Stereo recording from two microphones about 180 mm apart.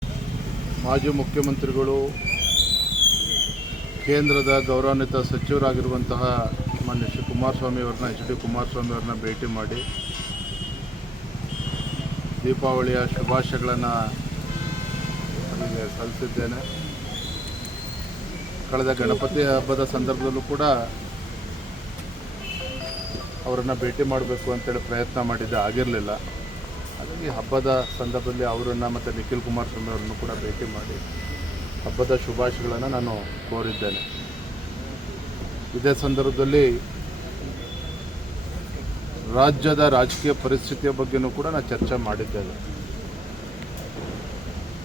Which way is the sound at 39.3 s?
30° right (ahead or behind).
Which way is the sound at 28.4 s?
10° right (ahead or behind).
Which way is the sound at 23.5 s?
15° right (ahead or behind).